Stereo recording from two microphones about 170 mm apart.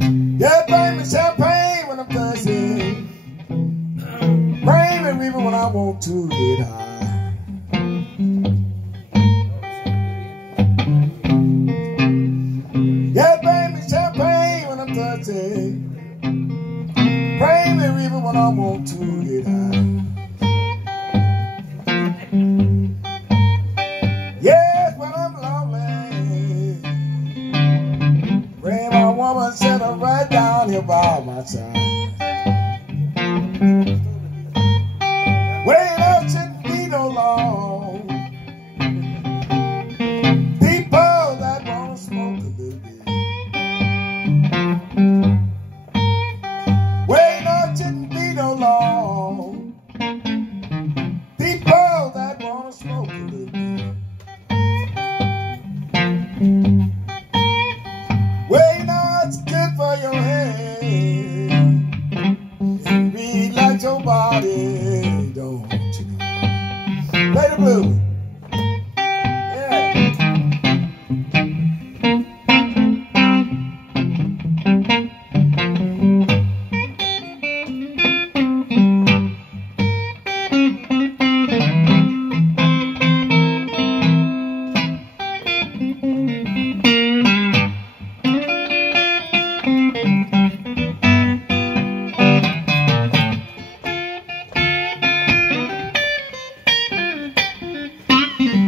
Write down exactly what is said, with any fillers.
Yeah, bring me champagne when I'm thirsty. Bring me river when I want to get high. Yeah, bring me champagne when I'm thirsty. Bring me river when I want to get high. Yes, when I'm lonely. Bring my woman sitting right down here by my side. Wait up, shouldn't be no long. People that wanna smoke a little bit. Wait up, shouldn't be no long. People that wanna smoke a little bit. Wait up, it's good for your head. And relax your body, don't you know? Play the blues.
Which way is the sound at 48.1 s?
25° right (ahead or behind).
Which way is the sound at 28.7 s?
20° right (ahead or behind).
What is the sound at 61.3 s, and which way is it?
Music, 5° left (ahead or behind).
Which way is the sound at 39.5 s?
5° left (ahead or behind).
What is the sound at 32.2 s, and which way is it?
Music, 5° left (ahead or behind).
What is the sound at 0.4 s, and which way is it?
Music, 20° right (ahead or behind).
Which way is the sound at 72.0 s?
5° left (ahead or behind).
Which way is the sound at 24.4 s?
20° right (ahead or behind).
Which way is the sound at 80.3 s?
5° left (ahead or behind).